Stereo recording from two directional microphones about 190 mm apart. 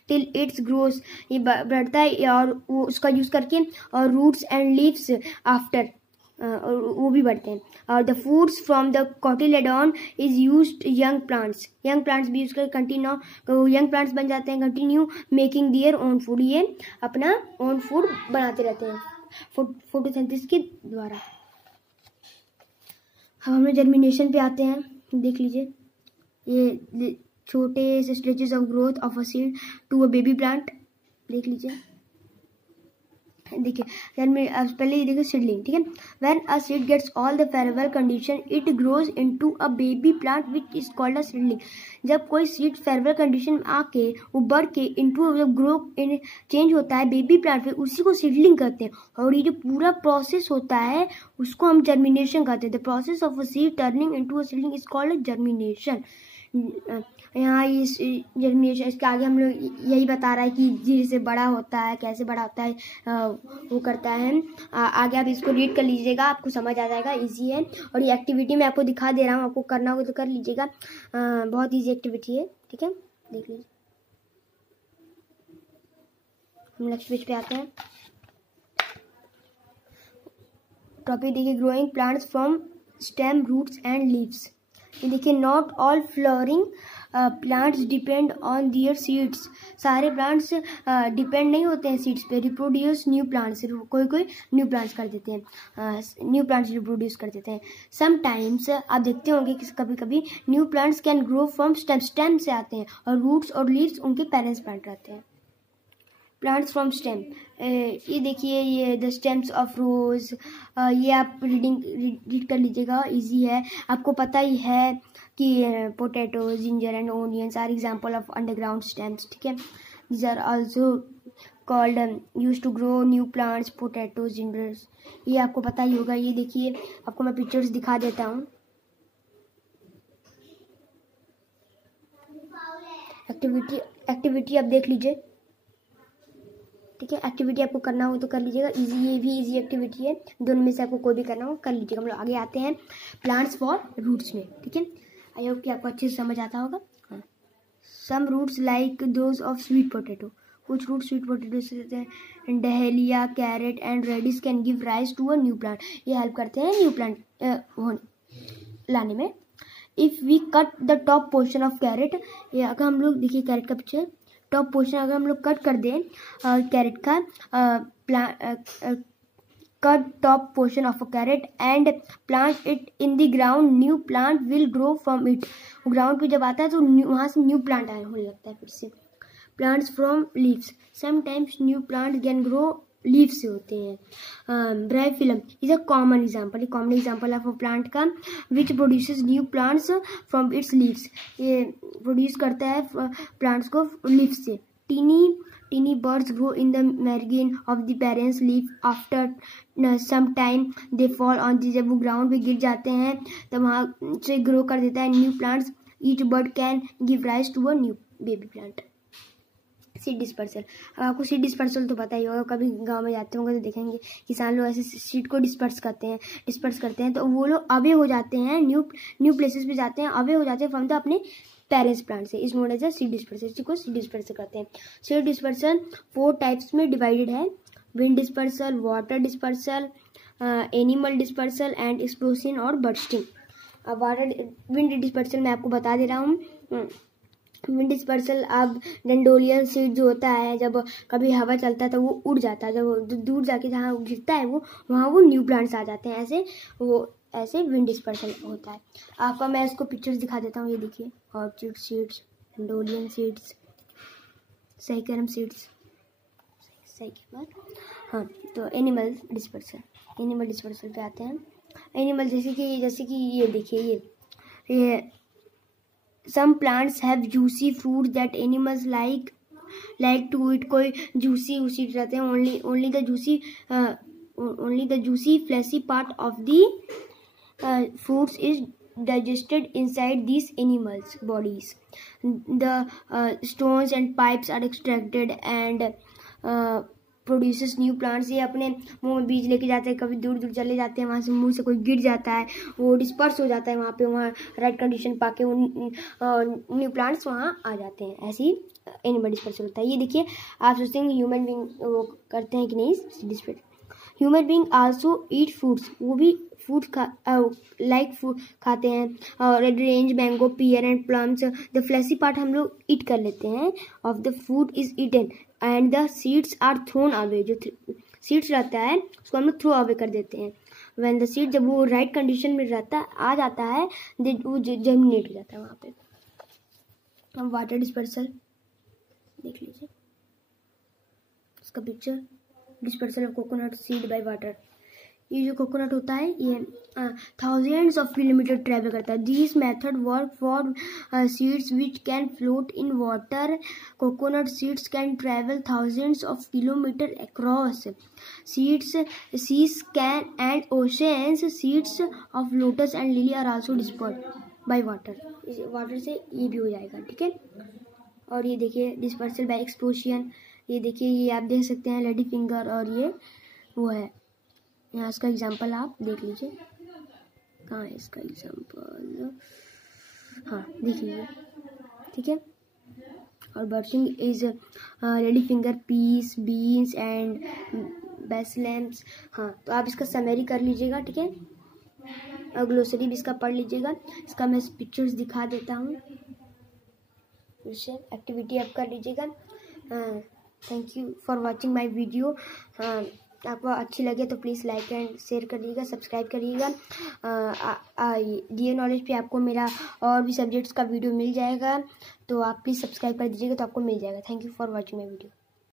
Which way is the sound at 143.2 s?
15° right (ahead or behind).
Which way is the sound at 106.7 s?
20° right (ahead or behind).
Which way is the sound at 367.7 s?
20° right (ahead or behind).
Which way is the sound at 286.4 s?
20° right (ahead or behind).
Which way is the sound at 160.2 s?
20° right (ahead or behind).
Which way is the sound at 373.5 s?
20° right (ahead or behind).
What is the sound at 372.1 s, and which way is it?
Speech, 20° right (ahead or behind).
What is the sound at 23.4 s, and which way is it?
Speech, 15° right (ahead or behind).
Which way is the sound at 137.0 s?
15° right (ahead or behind).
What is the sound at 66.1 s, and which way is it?
A woman's voice, 15° right (ahead or behind).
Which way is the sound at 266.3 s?
15° right (ahead or behind).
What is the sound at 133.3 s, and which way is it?
Speech, 20° right (ahead or behind).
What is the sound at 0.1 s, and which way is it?
Speech, 15° right (ahead or behind).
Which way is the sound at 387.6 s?
20° right (ahead or behind).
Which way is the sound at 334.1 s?
15° right (ahead or behind).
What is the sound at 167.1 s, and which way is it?
A woman's voice, 20° right (ahead or behind).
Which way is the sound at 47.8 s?
10° right (ahead or behind).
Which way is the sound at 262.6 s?
20° right (ahead or behind).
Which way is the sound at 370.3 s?
20° right (ahead or behind).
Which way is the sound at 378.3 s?
20° right (ahead or behind).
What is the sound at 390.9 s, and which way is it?
Speech, 15° right (ahead or behind).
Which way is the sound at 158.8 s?
20° right (ahead or behind).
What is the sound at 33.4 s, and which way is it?
Speech, 15° right (ahead or behind).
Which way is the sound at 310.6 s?
15° right (ahead or behind).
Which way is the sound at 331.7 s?
20° right (ahead or behind).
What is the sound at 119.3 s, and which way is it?
Speech, 20° right (ahead or behind).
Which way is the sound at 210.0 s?
15° right (ahead or behind).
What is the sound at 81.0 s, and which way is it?
A woman's voice, 15° right (ahead or behind).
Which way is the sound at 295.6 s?
5° right (ahead or behind).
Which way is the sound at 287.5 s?
20° right (ahead or behind).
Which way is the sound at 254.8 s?
20° right (ahead or behind).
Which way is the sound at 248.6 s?
20° right (ahead or behind).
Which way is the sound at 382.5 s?
20° right (ahead or behind).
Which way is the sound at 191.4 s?
15° right (ahead or behind).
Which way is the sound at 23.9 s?
15° right (ahead or behind).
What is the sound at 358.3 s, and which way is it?
Speech, 20° right (ahead or behind).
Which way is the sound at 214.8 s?
10° right (ahead or behind).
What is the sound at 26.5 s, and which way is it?
Speech, 15° right (ahead or behind).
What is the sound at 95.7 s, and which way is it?
A woman's voice, 15° right (ahead or behind).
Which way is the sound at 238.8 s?
20° right (ahead or behind).